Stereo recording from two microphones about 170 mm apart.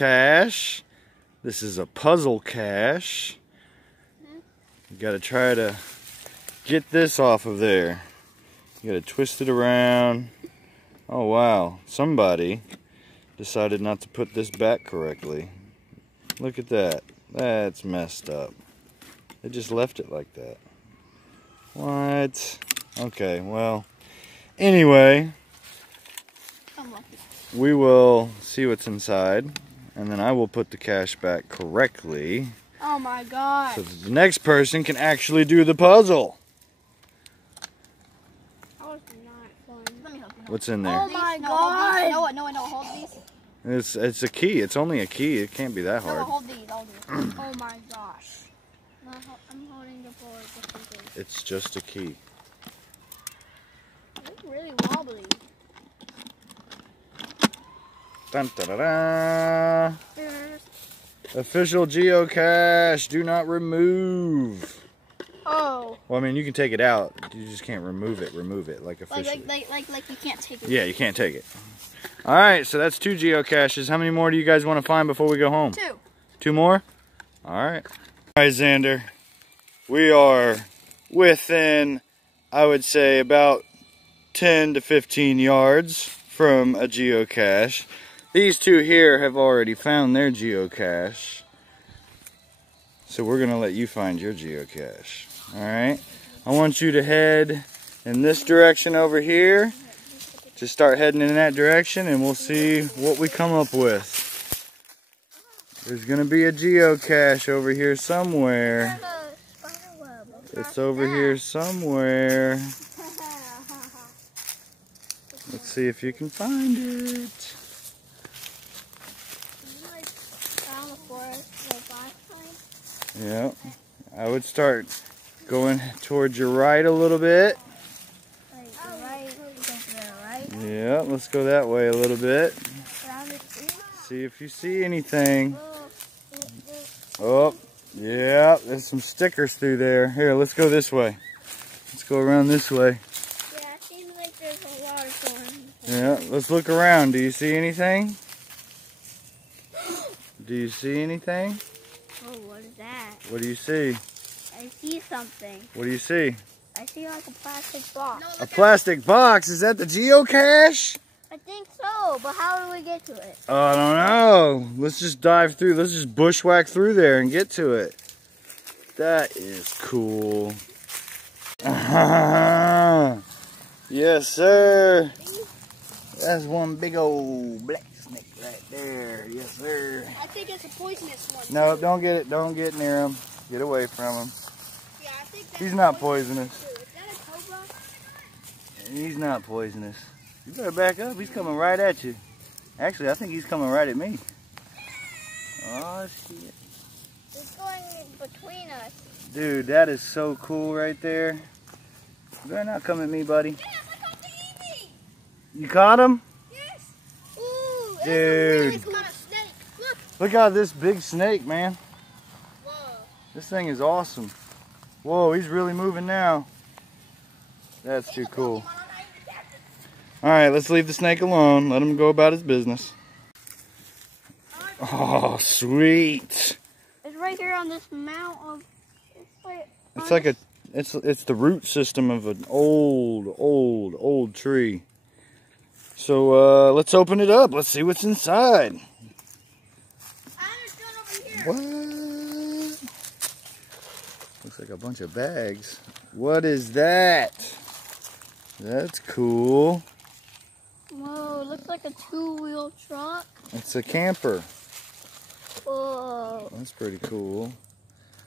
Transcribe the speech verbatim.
cache. This is a puzzle cache. You gotta try to get this off of there. You gotta twist it around. Oh wow, somebody decided not to put this back correctly. Look at that. That's messed up. They just left it like that. What? Okay, well, anyway, we will see what's inside, and then I will put the cache back correctly. Oh my god. So that the next person can actually do the puzzle. That was not fun. Let me help you. What's in there? Oh my no, god. No, no, no, hold these. It's, it's a key. It's only a key. It can't be that hard. No, hold these. I'll do it. Oh my gosh. No, I'm holding the board just in case. It's just a key. It's really wobbly. Dun, da, da, da. Official geocache. Do not remove. Oh. Well, I mean, you can take it out. You just can't remove it. Remove it like officially. Like, like, like, like you can't take it. Yeah, you can't take it. All right, so that's two geocaches. How many more do you guys want to find before we go home? Two. Two more? All right. All right, Xander. We are within, I would say, about ten to fifteen yards from a geocache. These two here have already found their geocache. So we're going to let you find your geocache. All right? I want you to head in this direction over here. Just start heading in that direction and we'll see what we come up with. There's going to be a geocache over here somewhere. It's over here somewhere. Let's see if you can find it. Yeah, I would start going towards your right a little bit. Yeah, let's go that way a little bit. See if you see anything. Oh, yeah, there's some stickers through there. Here, let's go this way. Let's go around this way. Yeah, it seems like there's a lot of thorns. Yeah, let's look around. Do you see anything? Do you see anything? Oh, what is that? What do you see? I see something. What do you see? I see like a plastic box. No, a plastic box? Is that the geocache? I think so, but how do we get to it? Oh, I don't know. Let's just dive through. Let's just bushwhack through there and get to it. That is cool. Yes, sir. That's one big old black snake right there. Yes, sir. I think it's a poisonous one. No, too. Don't get it. Don't get near him. Get away from him. Yeah, I think that's He's not poisonous. poisonous. Is that a cobra? He's not poisonous. You better back up. He's coming right at you. Actually, I think he's coming right at me. Oh, shit. It's going between us. Dude, that is so cool right there. You better not come at me, buddy. Yeah, look how to eat me. You caught him? Yes. Ooh, dude. Really cool snake. Look. Look at this big snake, man. Whoa. This thing is awesome. Whoa, he's really moving now. That's too cool. Alright, let's leave the snake alone. Let him go about his business. Oh, sweet. It's right here on this mount of... It's like, it's like a... It's, it's the root system of an old, old, old tree. So, uh, let's open it up. Let's see what's inside. Over here. What? Looks like a bunch of bags. What is that? That's cool. Whoa, looks like a two-wheel truck. It's a camper. Whoa. That's pretty cool.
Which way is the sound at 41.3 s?
Centre (ahead or behind).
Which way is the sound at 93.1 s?
Centre (ahead or behind).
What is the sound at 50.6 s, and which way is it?
Speech, 5° left (ahead or behind).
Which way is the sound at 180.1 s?
35° right (ahead or behind).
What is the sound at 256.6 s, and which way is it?
Speech, 25° left (ahead or behind).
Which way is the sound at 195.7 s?
10° left (ahead or behind).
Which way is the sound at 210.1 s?
10° left (ahead or behind).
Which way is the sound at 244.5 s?
20° left (ahead or behind).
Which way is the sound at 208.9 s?
75° right (ahead or behind).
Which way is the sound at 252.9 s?
10° left (ahead or behind).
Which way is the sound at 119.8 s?
10° left (ahead or behind).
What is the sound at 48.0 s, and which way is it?
Speech, 15° right (ahead or behind).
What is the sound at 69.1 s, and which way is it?
Speech, 40° left (ahead or behind).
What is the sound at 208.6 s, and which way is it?
Speech, 55° right (ahead or behind).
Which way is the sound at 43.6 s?
5° left (ahead or behind).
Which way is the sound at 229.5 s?
5° left (ahead or behind).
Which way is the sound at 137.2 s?
15° left (ahead or behind).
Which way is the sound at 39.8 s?
5° left (ahead or behind).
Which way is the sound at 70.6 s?
5° left (ahead or behind).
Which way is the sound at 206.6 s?
50° right (ahead or behind).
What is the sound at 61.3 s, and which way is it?
Speech, 5° left (ahead or behind).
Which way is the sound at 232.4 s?
15° left (ahead or behind).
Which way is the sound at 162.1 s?
10° right (ahead or behind).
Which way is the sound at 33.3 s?
Centre (ahead or behind).